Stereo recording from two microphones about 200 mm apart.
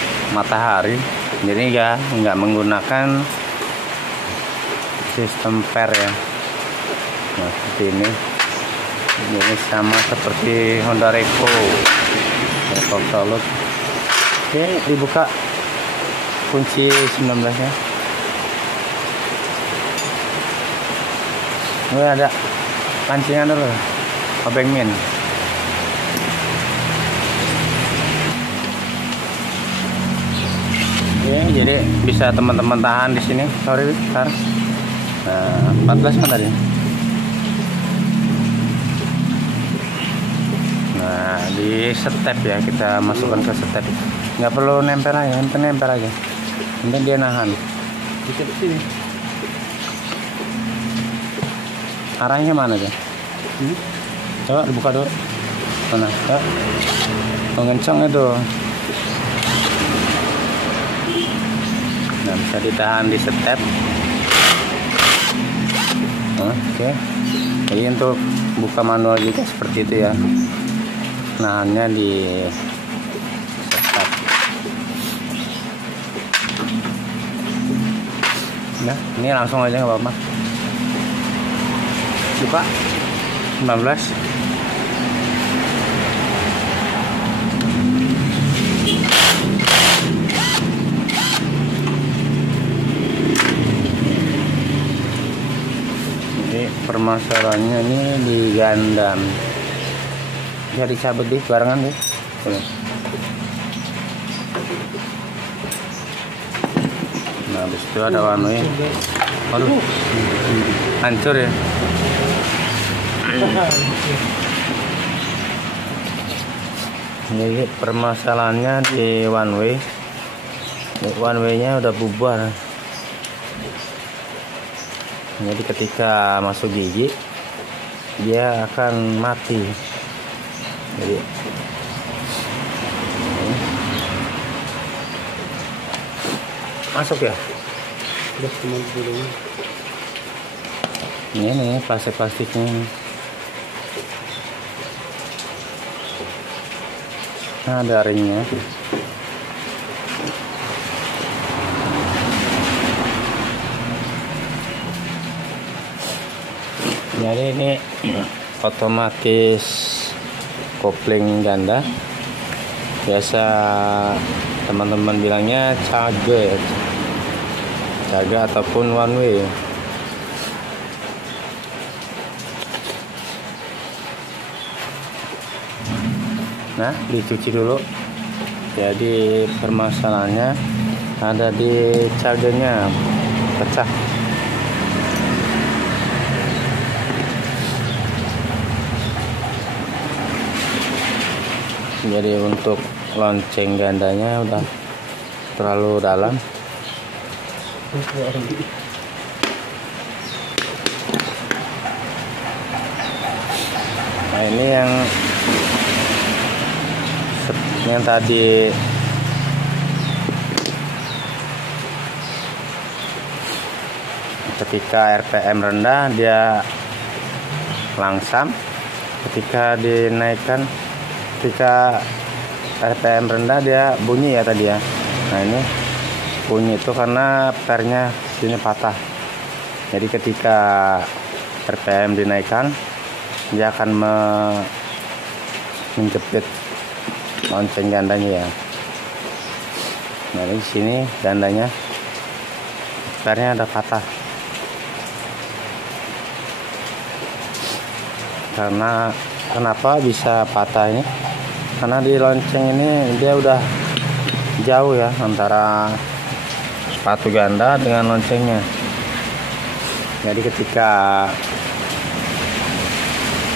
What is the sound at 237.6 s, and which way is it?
Speech, 20° right (ahead or behind).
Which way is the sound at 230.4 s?
15° right (ahead or behind).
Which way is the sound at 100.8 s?
20° right (ahead or behind).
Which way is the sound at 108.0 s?
15° right (ahead or behind).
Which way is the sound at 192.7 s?
25° right (ahead or behind).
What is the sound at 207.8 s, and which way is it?
Speech, 15° right (ahead or behind).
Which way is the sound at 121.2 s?
15° right (ahead or behind).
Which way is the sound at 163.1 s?
20° right (ahead or behind).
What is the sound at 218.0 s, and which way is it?
Speech, 10° right (ahead or behind).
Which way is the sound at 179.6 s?
30° right (ahead or behind).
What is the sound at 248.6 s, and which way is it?
Speech, 10° right (ahead or behind).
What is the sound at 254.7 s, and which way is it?
Speech, 15° right (ahead or behind).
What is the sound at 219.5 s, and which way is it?
Speech, 10° right (ahead or behind).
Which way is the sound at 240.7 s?
15° right (ahead or behind).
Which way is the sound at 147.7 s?
20° right (ahead or behind).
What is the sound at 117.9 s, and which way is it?
Speech, 10° right (ahead or behind).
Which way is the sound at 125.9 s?
15° right (ahead or behind).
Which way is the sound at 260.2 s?
15° right (ahead or behind).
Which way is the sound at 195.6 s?
20° right (ahead or behind).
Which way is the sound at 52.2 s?
20° right (ahead or behind).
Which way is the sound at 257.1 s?
Centre (ahead or behind).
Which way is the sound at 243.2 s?
15° right (ahead or behind).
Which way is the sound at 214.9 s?
15° right (ahead or behind).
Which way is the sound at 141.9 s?
25° right (ahead or behind).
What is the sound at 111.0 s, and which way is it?
Speech, 10° right (ahead or behind).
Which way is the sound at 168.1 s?
25° right (ahead or behind).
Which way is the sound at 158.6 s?
20° right (ahead or behind).